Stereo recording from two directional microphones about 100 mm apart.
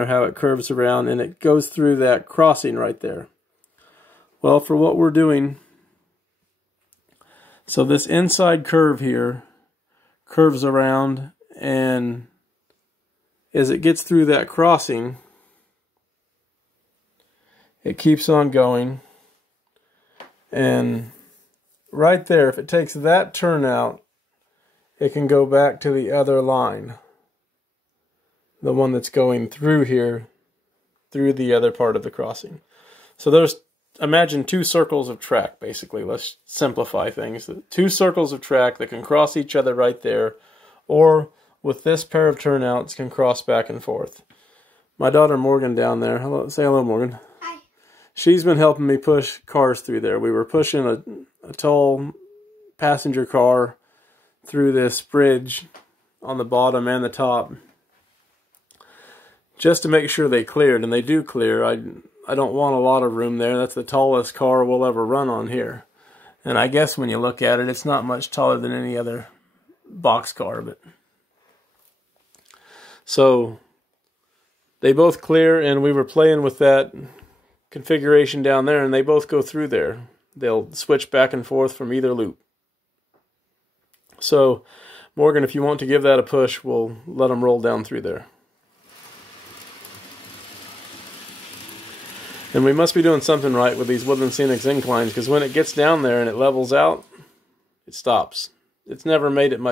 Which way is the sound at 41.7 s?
10° left (ahead or behind).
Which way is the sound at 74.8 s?
Centre (ahead or behind).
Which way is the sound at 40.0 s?
10° left (ahead or behind).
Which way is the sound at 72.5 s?
5° left (ahead or behind).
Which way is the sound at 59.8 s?
20° left (ahead or behind).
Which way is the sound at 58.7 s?
20° left (ahead or behind).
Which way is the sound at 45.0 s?
25° left (ahead or behind).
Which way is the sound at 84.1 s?
10° left (ahead or behind).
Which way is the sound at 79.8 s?
Centre (ahead or behind).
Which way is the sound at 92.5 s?
5° left (ahead or behind).